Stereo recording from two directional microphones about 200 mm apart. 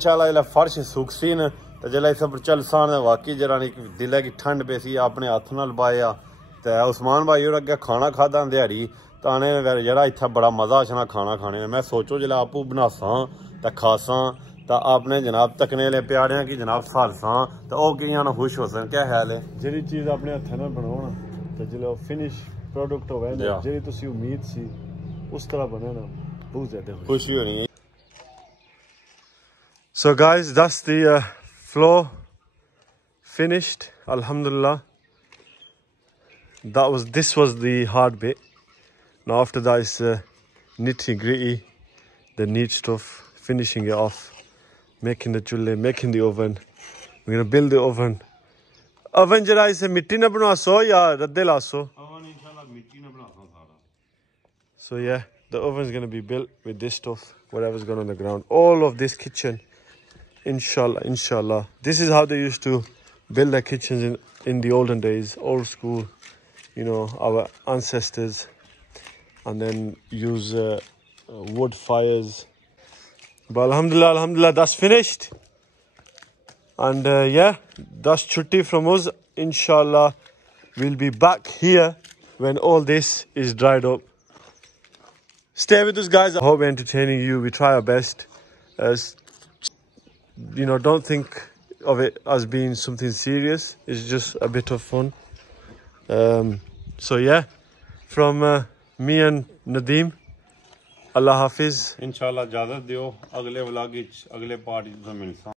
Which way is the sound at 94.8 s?
10° right (ahead or behind).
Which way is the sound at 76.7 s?
15° left (ahead or behind).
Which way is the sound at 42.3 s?
10° left (ahead or behind).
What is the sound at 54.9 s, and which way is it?
A man's voice, 5° left (ahead or behind).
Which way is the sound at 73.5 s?
10° left (ahead or behind).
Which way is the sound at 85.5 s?
15° left (ahead or behind).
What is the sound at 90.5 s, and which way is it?
Speech, 10° left (ahead or behind).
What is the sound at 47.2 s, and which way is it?
A man's voice, 15° left (ahead or behind).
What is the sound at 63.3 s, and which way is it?
Speech, 15° left (ahead or behind).